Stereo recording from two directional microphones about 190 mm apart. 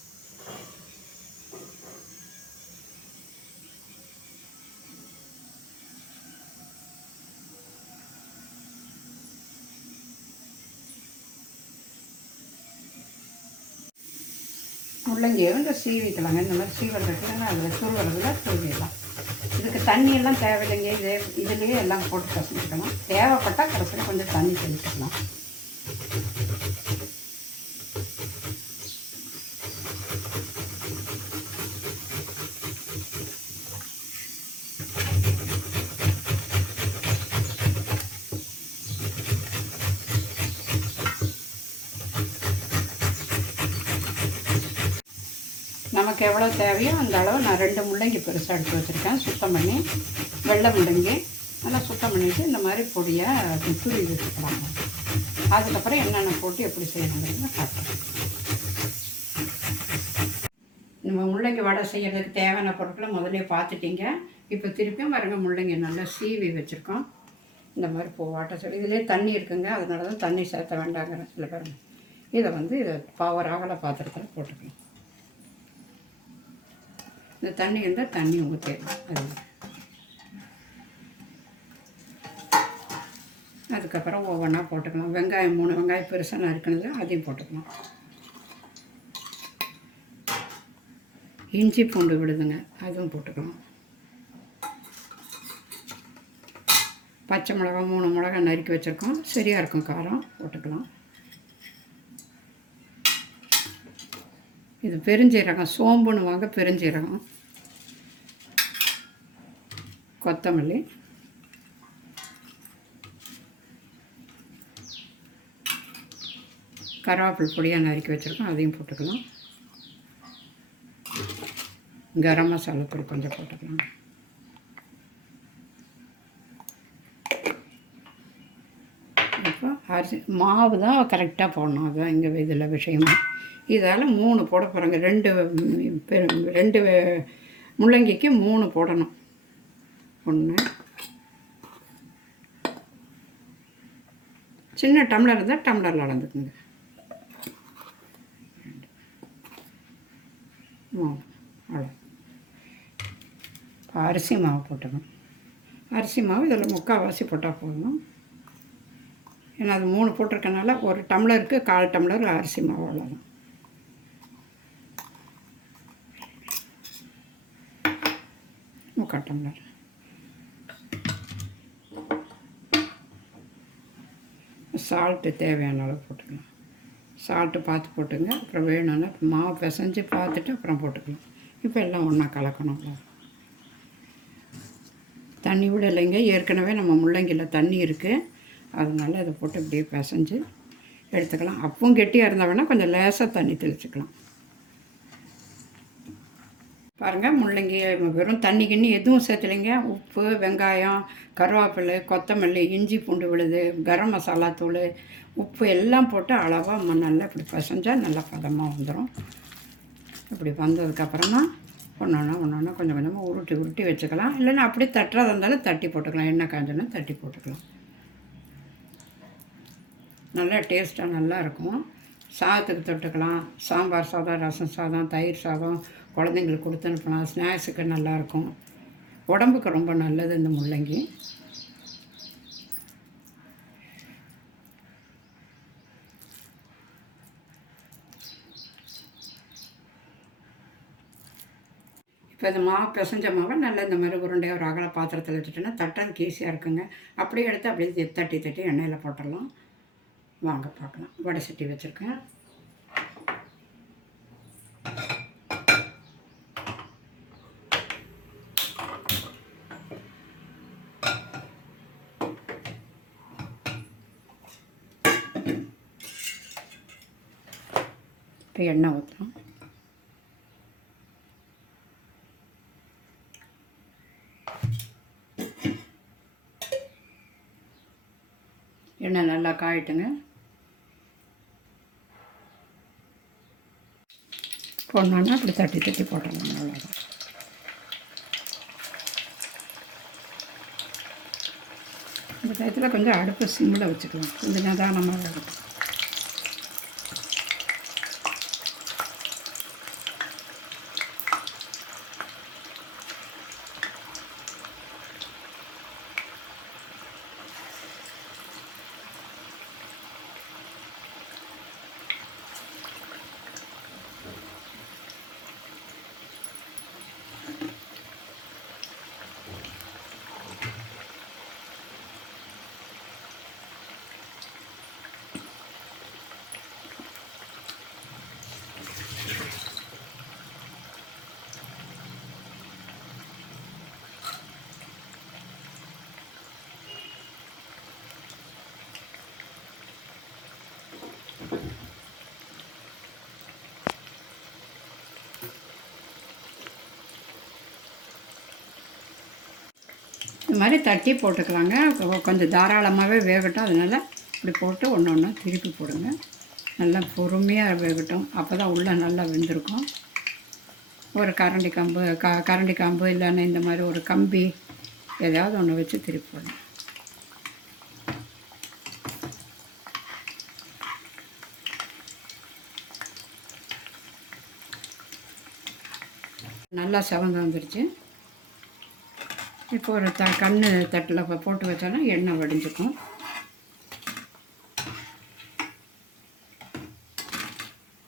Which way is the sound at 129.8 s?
55° right (ahead or behind).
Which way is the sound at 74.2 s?
30° right (ahead or behind).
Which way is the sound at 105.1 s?
60° right (ahead or behind).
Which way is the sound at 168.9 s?
50° right (ahead or behind).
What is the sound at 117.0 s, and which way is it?
Speech, 60° right (ahead or behind).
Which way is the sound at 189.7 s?
55° right (ahead or behind).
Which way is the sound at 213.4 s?
60° right (ahead or behind).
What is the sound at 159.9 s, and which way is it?
Speech, 55° right (ahead or behind).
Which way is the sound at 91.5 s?
60° right (ahead or behind).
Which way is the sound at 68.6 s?
20° right (ahead or behind).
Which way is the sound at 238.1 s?
20° right (ahead or behind).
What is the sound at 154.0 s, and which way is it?
Speech, 50° right (ahead or behind).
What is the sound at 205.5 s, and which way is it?
Speech, 55° right (ahead or behind).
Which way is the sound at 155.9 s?
60° right (ahead or behind).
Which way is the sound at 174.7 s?
60° right (ahead or behind).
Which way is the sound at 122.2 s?
60° right (ahead or behind).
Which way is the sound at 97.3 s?
60° right (ahead or behind).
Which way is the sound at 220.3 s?
60° right (ahead or behind).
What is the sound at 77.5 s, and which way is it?
Speech, 60° right (ahead or behind).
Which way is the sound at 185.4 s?
50° right (ahead or behind).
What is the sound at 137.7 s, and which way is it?
A woman's voice, 60° right (ahead or behind).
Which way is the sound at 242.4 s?
65° right (ahead or behind).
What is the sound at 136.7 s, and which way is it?
Speech, 60° right (ahead or behind).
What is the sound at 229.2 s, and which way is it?
Speech, 60° right (ahead or behind).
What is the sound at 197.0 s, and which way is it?
Speech, 60° right (ahead or behind).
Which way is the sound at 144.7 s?
60° right (ahead or behind).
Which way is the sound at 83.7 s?
55° right (ahead or behind).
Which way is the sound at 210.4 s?
55° right (ahead or behind).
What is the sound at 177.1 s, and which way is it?
Speech, 60° right (ahead or behind).